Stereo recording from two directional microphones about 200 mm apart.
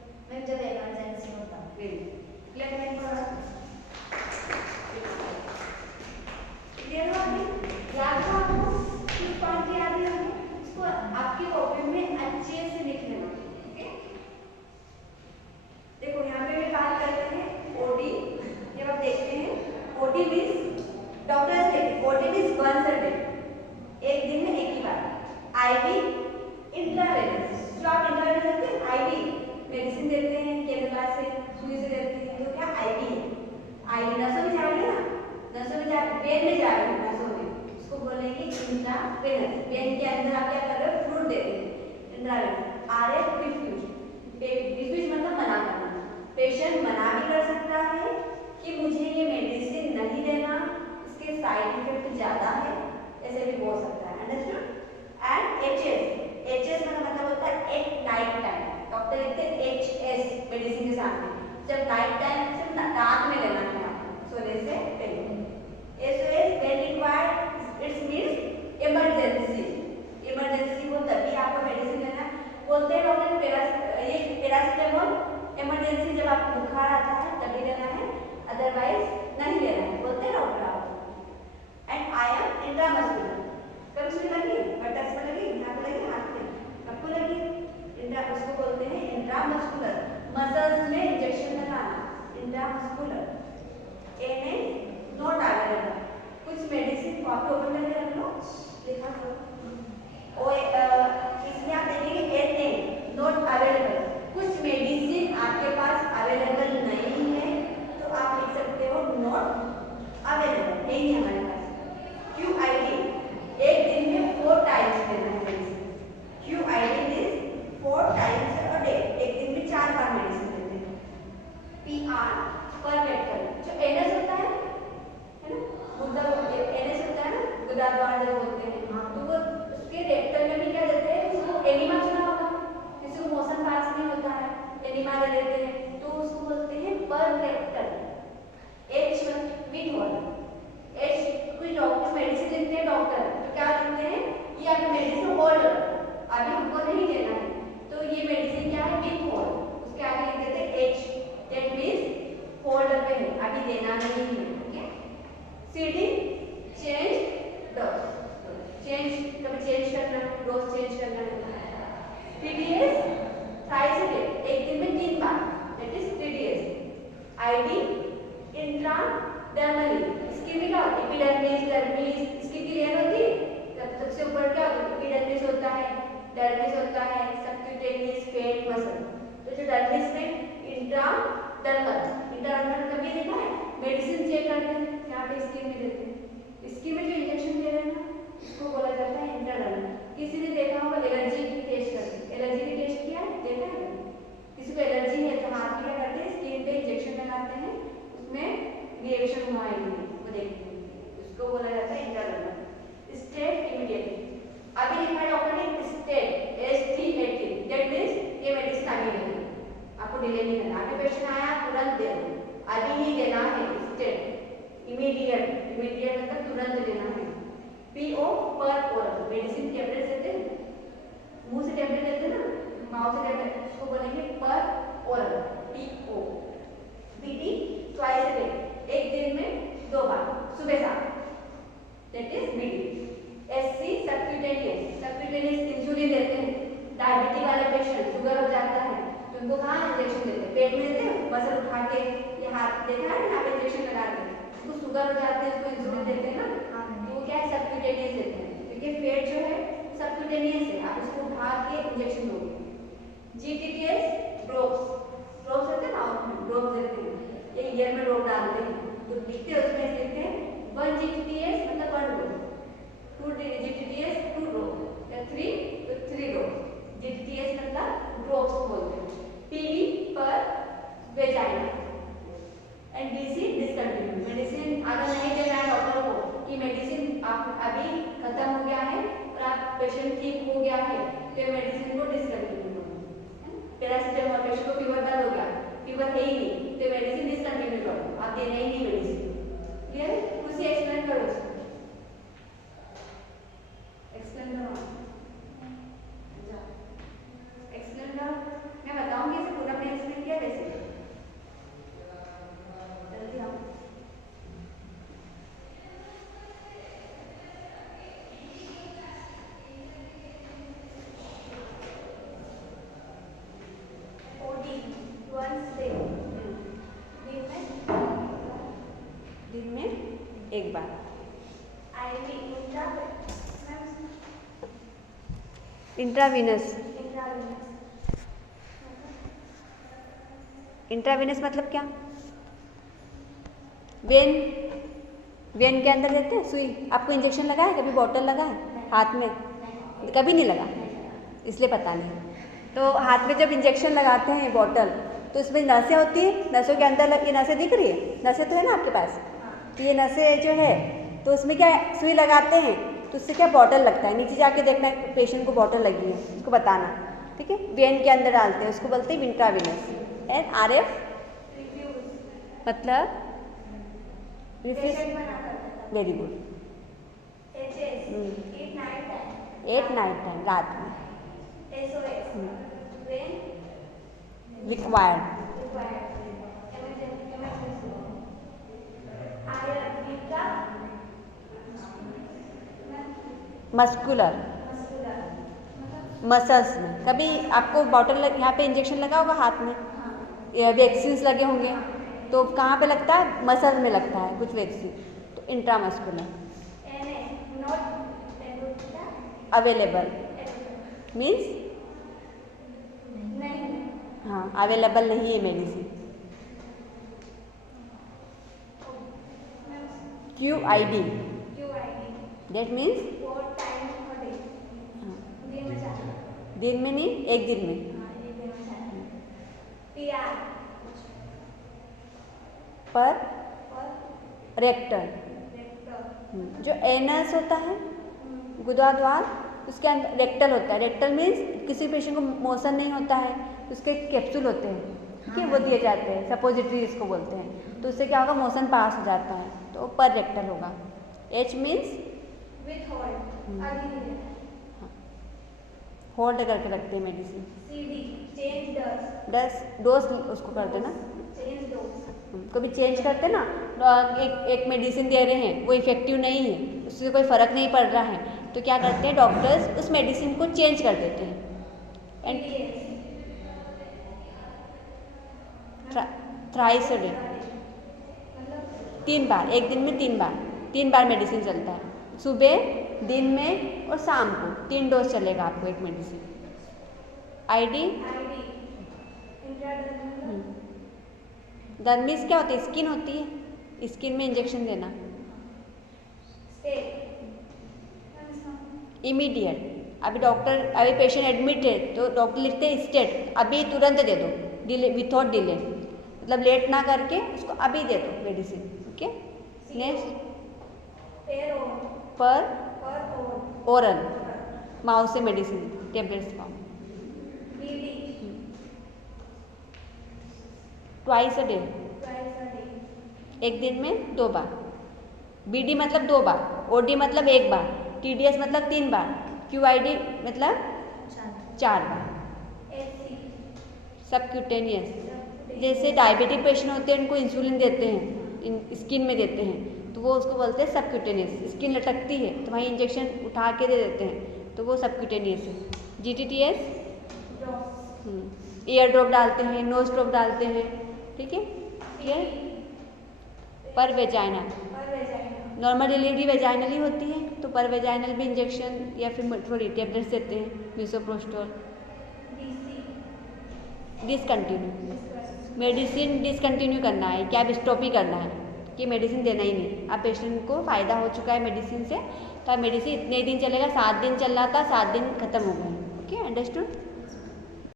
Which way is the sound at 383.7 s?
10° left (ahead or behind).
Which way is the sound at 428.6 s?
15° left (ahead or behind).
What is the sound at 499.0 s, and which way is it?
A woman's voice, 25° left (ahead or behind).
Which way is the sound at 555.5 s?
25° left (ahead or behind).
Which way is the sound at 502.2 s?
25° left (ahead or behind).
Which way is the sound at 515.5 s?
25° left (ahead or behind).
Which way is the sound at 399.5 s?
15° left (ahead or behind).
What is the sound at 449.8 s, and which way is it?
A woman's voice, 15° left (ahead or behind).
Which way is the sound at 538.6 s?
25° left (ahead or behind).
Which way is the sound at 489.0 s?
25° left (ahead or behind).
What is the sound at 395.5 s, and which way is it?
A woman's voice, 15° left (ahead or behind).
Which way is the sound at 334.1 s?
20° left (ahead or behind).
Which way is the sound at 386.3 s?
10° left (ahead or behind).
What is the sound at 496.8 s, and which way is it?
A woman's voice, 20° left (ahead or behind).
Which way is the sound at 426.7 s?
15° left (ahead or behind).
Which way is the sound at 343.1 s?
15° left (ahead or behind).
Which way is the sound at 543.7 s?
25° left (ahead or behind).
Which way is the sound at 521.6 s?
20° left (ahead or behind).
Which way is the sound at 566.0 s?
25° left (ahead or behind).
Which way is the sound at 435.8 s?
10° left (ahead or behind).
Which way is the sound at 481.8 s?
20° left (ahead or behind).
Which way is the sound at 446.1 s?
15° left (ahead or behind).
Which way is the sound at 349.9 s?
20° left (ahead or behind).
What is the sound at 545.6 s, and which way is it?
A woman's voice, 25° left (ahead or behind).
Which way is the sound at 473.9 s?
15° left (ahead or behind).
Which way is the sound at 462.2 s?
20° left (ahead or behind).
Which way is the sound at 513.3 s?
25° left (ahead or behind).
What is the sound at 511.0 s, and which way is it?
A woman's voice, 25° left (ahead or behind).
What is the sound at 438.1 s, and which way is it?
A woman's voice, 10° left (ahead or behind).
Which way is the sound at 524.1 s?
25° left (ahead or behind).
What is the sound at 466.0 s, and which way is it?
A woman's voice, 25° left (ahead or behind).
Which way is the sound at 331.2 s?
Centre (ahead or behind).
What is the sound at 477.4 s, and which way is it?
A woman's voice, 25° left (ahead or behind).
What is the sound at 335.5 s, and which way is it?
A woman's voice, 10° left (ahead or behind).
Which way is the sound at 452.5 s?
15° left (ahead or behind).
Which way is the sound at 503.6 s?
25° left (ahead or behind).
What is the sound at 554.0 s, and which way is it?
A woman's voice, 25° left (ahead or behind).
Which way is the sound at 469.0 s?
25° left (ahead or behind).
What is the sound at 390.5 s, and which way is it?
A woman's voice, 15° left (ahead or behind).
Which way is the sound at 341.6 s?
20° left (ahead or behind).